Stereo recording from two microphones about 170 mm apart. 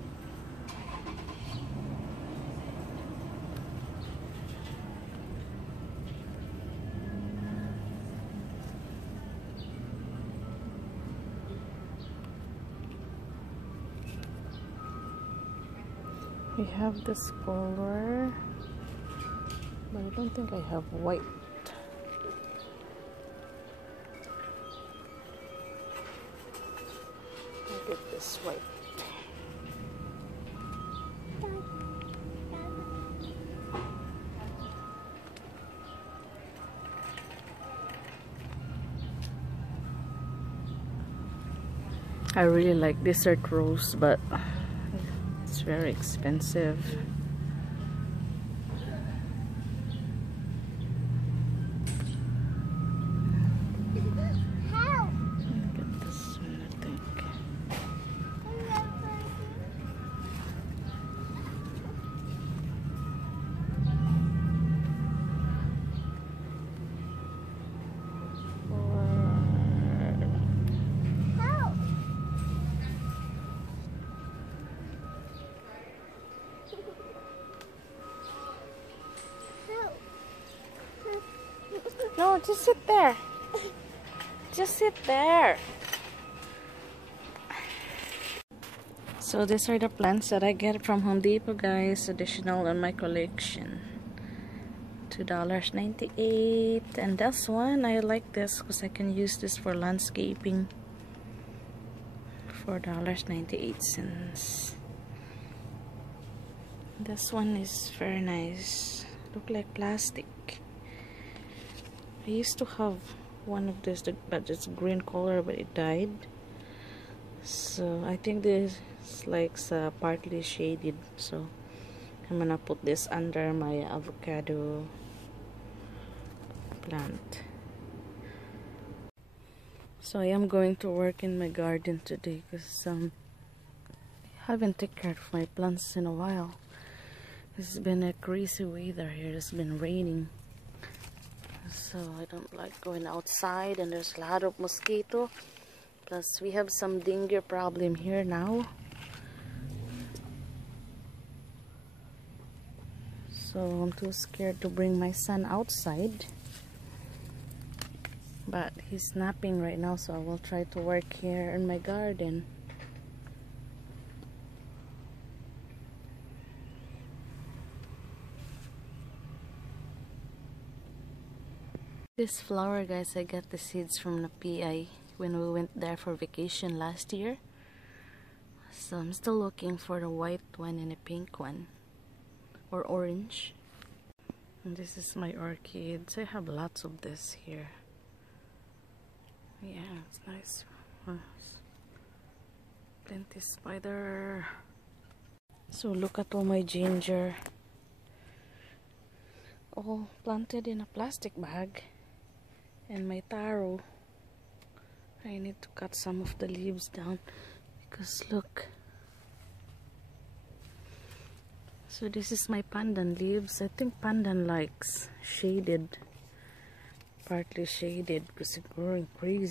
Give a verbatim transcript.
We have this color, but I don't think I have white. I'll get this white. I really like desert rose, but it's very expensive. No, just sit there. Just sit there. So these are the plants that I get from Home Depot, guys. Additional on my collection. two dollars and ninety-eight cents. And this one, I like this because I can use this for landscaping. four dollars and ninety-eight cents. This one is very nice. Look like plastic. I used to have one of this, but it's green color, but it died. So I think this is like uh, partly shaded. So I'm gonna put this under my avocado plant. So I am going to work in my garden today because um, I haven't taken care of my plants in a while. It's been a crazy weather here. It's been raining. So I don't like going outside, and there's a lot of mosquito. Plus we have some dengue problem here now. So I'm too scared to bring my son outside. But he's napping right now, so I will try to work here in my garden. This flower, guys, I got the seeds from the P I when we went there for vacation last year. So I'm still looking for the white one and a pink one, or orange. And this is my orchids. I have lots of this here. Yeah, it's nice. Plenty spider. So look at all my ginger, all planted in a plastic bag. And my taro, I need to cut some of the leaves down because look. So this is my pandan leaves. I think pandan likes shaded, partly shaded, because it's growing crazy.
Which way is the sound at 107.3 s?
5° left (ahead or behind).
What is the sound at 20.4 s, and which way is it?
Speech, 20° right (ahead or behind).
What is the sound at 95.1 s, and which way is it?
Speech, centre (ahead or behind).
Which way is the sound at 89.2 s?
5° right (ahead or behind).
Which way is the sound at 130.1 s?
Centre (ahead or behind).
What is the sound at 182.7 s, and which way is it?
Speech, 5° right (ahead or behind).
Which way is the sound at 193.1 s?
10° right (ahead or behind).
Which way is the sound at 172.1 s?
Centre (ahead or behind).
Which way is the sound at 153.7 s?
15° right (ahead or behind).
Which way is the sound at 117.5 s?
Centre (ahead or behind).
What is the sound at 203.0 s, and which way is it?
Speech, 5° left (ahead or behind).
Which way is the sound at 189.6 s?
5° right (ahead or behind).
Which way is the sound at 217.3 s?
5° left (ahead or behind).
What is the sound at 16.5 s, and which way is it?
Speech, 15° right (ahead or behind).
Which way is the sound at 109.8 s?
Centre (ahead or behind).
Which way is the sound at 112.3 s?
5° left (ahead or behind).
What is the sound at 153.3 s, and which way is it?
Vehicle, 10° right (ahead or behind).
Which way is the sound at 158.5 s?
Centre (ahead or behind).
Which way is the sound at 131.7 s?
Centre (ahead or behind).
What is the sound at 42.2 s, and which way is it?
Speech, 5° right (ahead or behind).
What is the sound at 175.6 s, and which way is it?
Speech, centre (ahead or behind).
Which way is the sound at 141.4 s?
10° right (ahead or behind).